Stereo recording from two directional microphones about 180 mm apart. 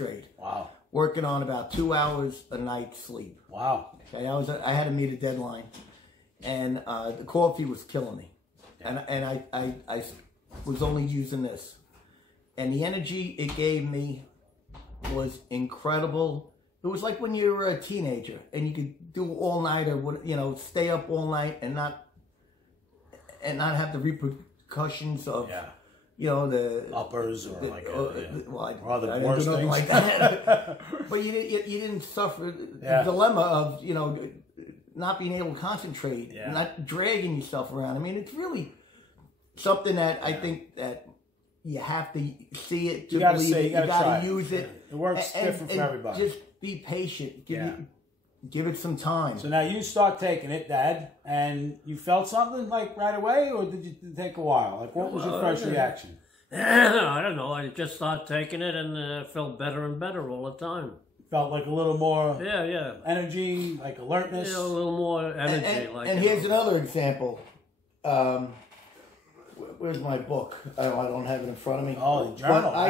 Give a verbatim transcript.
straight. Wow. Working on about two hours a night sleep. Wow. Okay, I was I had to meet a deadline, and uh, the coffee was killing me, and and I, I I was only using this, and the energy it gave me was incredible. It was like when you were a teenager and you could do all night or you know stay up all night and not and not have the repercussions of. Yeah. You know, the... Uppers or the, like... A, uh, yeah. Well, I, or the I worst didn't do nothing like that. But you, you, you didn't suffer yeah. the dilemma of, you know, not being able to concentrate, yeah. not dragging yourself around. I mean, it's really something that yeah. I think that you have to see it to you gotta believe see, it. You, you got to use it. It works and, different and, for everybody. Just be patient. Give, yeah. it, give it some time. So now you start taking it, Dad, and you felt something like right away, or did you take a while? Like, what was your first reaction? I don't know. I just started taking it and uh, felt better and better all the time. Felt like a little more yeah, yeah. energy, like alertness. Yeah, a little more energy. And, and, like and here's know. another example. Um, where's my book? I don't, I don't have it in front of me. Oh, the journal.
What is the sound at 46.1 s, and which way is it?
A man's voice, 25° left (ahead or behind).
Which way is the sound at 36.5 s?
25° left (ahead or behind).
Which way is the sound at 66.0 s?
25° left (ahead or behind).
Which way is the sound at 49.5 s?
20° right (ahead or behind).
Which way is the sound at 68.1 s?
35° left (ahead or behind).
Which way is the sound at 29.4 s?
35° left (ahead or behind).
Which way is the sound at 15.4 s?
20° left (ahead or behind).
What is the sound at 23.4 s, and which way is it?
Speech, 25° left (ahead or behind).